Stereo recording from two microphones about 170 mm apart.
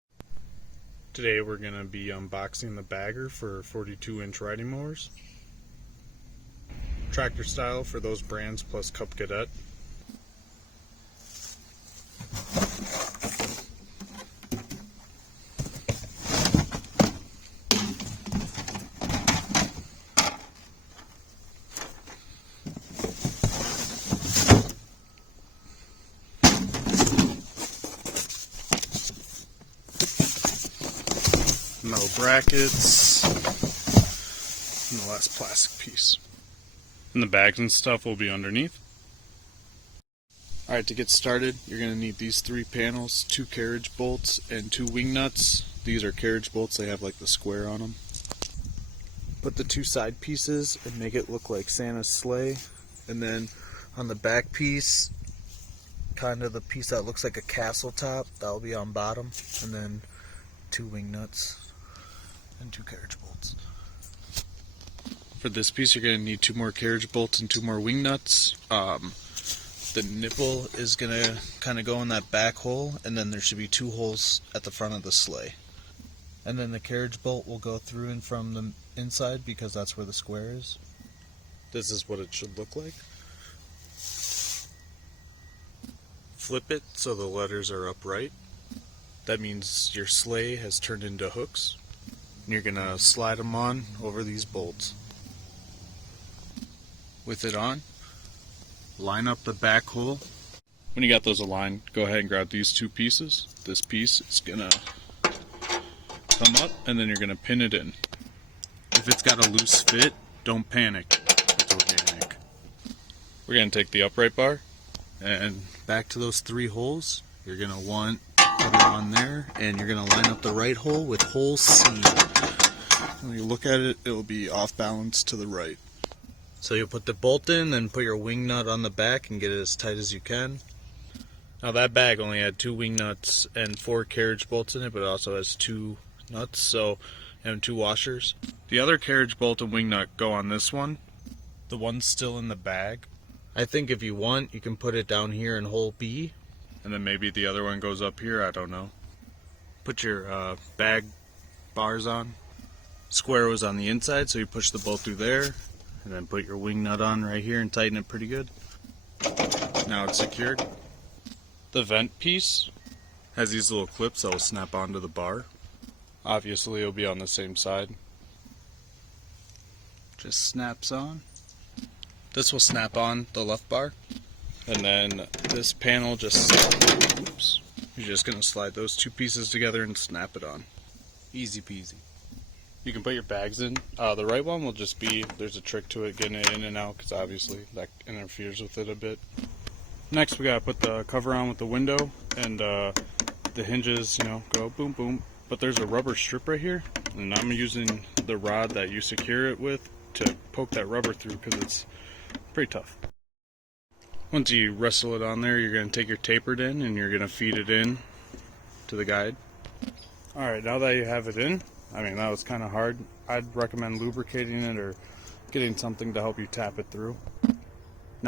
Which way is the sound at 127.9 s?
15° right (ahead or behind).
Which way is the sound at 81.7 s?
Centre (ahead or behind).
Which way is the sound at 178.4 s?
15° right (ahead or behind).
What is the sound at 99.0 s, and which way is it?
Speech, 10° right (ahead or behind).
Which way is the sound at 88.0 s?
15° right (ahead or behind).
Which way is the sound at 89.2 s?
20° left (ahead or behind).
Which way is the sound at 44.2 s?
5° left (ahead or behind).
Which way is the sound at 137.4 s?
10° left (ahead or behind).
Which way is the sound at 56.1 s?
20° left (ahead or behind).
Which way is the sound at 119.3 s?
5° left (ahead or behind).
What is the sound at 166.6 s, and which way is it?
Speech, 10° right (ahead or behind).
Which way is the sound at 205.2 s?
15° left (ahead or behind).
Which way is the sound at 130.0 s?
5° left (ahead or behind).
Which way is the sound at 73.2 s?
15° left (ahead or behind).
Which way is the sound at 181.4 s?
Centre (ahead or behind).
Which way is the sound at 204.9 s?
Centre (ahead or behind).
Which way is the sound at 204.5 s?
20° left (ahead or behind).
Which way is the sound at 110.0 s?
5° right (ahead or behind).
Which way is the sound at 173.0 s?
10° left (ahead or behind).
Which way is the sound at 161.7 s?
5° right (ahead or behind).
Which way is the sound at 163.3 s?
5° right (ahead or behind).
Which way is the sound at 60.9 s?
15° left (ahead or behind).